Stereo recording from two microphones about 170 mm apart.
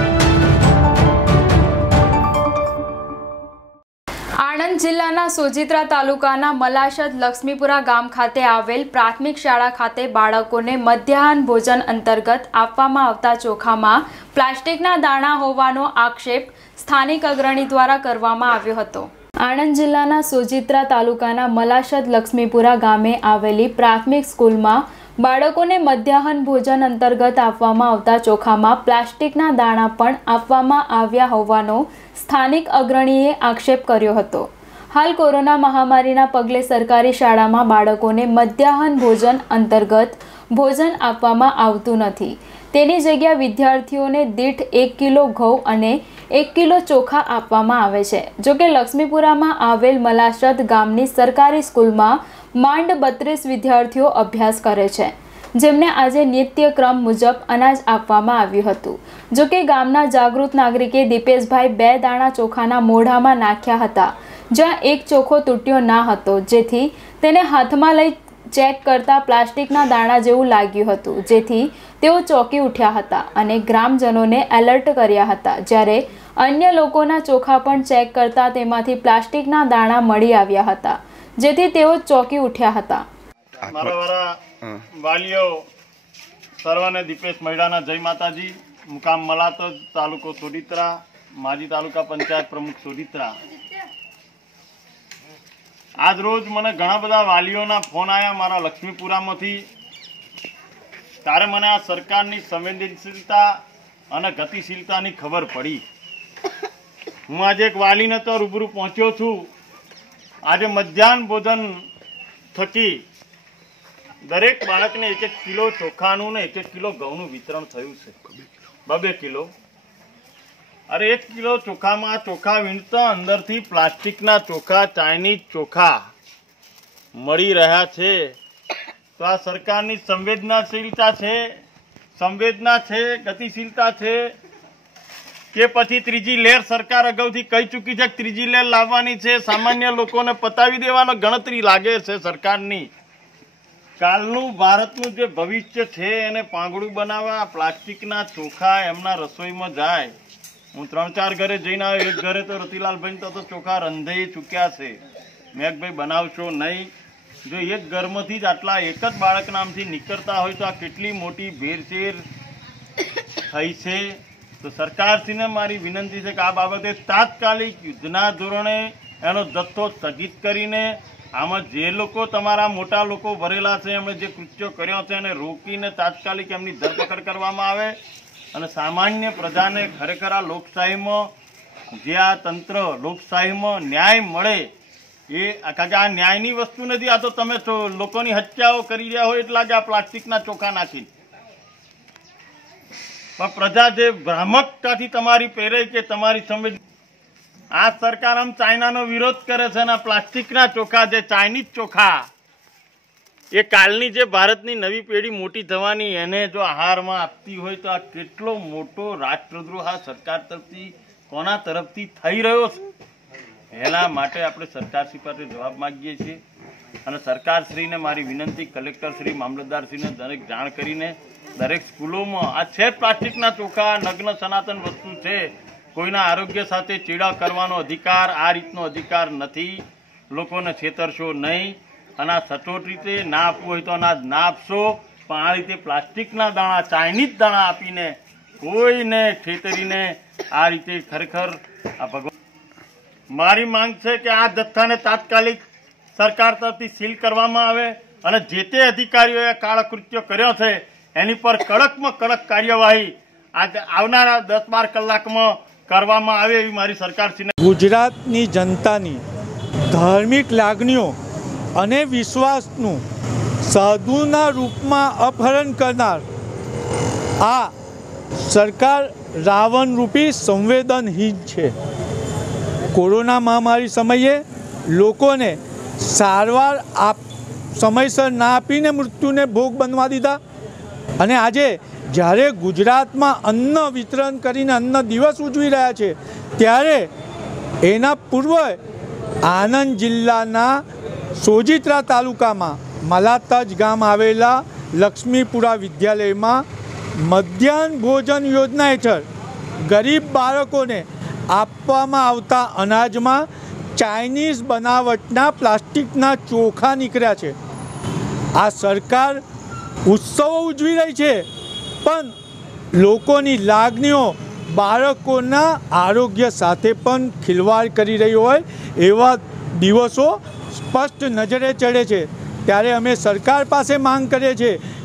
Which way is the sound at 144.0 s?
15° right (ahead or behind).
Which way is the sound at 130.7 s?
50° left (ahead or behind).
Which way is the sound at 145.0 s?
5° right (ahead or behind).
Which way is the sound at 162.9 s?
25° left (ahead or behind).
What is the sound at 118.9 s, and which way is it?
A man's voice, 25° left (ahead or behind).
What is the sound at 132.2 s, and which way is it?
A man's voice, 5° left (ahead or behind).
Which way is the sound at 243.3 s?
10° right (ahead or behind).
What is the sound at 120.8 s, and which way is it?
A man's voice, centre (ahead or behind).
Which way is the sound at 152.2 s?
10° right (ahead or behind).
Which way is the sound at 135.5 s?
10° right (ahead or behind).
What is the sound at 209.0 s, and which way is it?
A man's voice, 10° right (ahead or behind).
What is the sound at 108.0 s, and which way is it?
Speech, 25° left (ahead or behind).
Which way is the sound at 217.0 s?
15° right (ahead or behind).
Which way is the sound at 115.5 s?
25° left (ahead or behind).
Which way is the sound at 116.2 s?
20° left (ahead or behind).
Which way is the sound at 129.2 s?
20° left (ahead or behind).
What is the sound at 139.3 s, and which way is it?
Speech, 5° left (ahead or behind).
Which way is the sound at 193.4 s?
10° right (ahead or behind).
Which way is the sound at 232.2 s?
10° right (ahead or behind).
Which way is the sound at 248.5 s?
Centre (ahead or behind).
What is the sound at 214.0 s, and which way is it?
A man's voice, 10° right (ahead or behind).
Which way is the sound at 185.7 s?
15° right (ahead or behind).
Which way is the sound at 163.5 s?
Centre (ahead or behind).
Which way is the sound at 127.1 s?
25° left (ahead or behind).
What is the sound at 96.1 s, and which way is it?
Speech, 20° left (ahead or behind).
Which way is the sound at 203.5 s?
Centre (ahead or behind).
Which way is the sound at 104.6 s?
20° left (ahead or behind).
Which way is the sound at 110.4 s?
25° left (ahead or behind).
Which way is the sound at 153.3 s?
5° right (ahead or behind).